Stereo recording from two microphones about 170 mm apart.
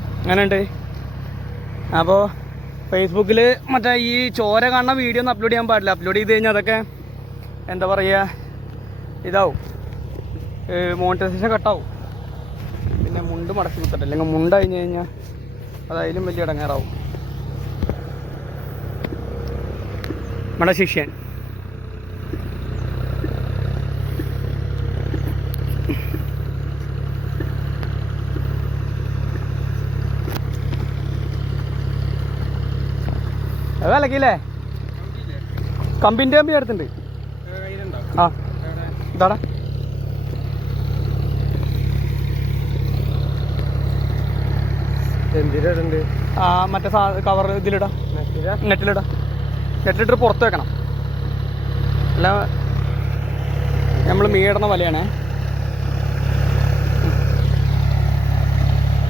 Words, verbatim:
അങ്ങനെയുണ്ട്. അപ്പോൾ ഫേസ്ബുക്കിൽ മറ്റേ ഈ ചോര കാണുന്ന വീഡിയോ ഒന്നും അപ്ലോഡ് ചെയ്യാൻ പാടില്ല. അപ്ലോഡ് ചെയ്ത് കഴിഞ്ഞാൽ അതൊക്കെ എന്താ പറയുക ഇതാവും, മോണിറ്റൈസേഷൻ കട്ടാവും. പിന്നെ മുണ്ട് മടക്കി കുത്തട്ടെ, അല്ലെങ്കിൽ മുണ്ട് കഴിഞ്ഞ് കഴിഞ്ഞാൽ അതായാലും വലിയ ഇടങ്ങേറാവും. നമ്മുടെ ശിഷ്യൻ അത് അലക്കില്ലേ? കമ്പിൻ്റെ കമ്പി എടുത്തിട്ടുണ്ട്. ആ ഇതാടാ എന്തിനുണ്ട്? ആ മറ്റേ സാ കവർ ഇതിലിടാം, നെറ്റിലിടാം. നെറ്റിലിട്ട് പുറത്ത് വെക്കണം. അല്ല നമ്മൾ മീടുന്ന വലയാണേ.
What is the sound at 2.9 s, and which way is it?
Speech, 20° left (ahead or behind).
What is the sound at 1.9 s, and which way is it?
Speech, 10° left (ahead or behind).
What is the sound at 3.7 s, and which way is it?
Speech, centre (ahead or behind).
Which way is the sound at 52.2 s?
10° right (ahead or behind).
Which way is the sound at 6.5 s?
20° left (ahead or behind).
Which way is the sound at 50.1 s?
10° right (ahead or behind).